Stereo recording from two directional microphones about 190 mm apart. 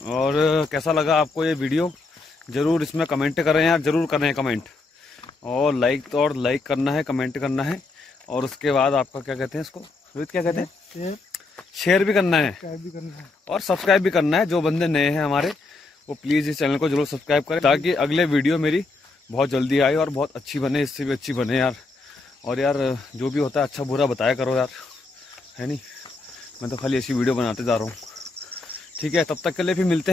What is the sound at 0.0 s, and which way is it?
Speech, centre (ahead or behind).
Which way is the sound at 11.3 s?
Centre (ahead or behind).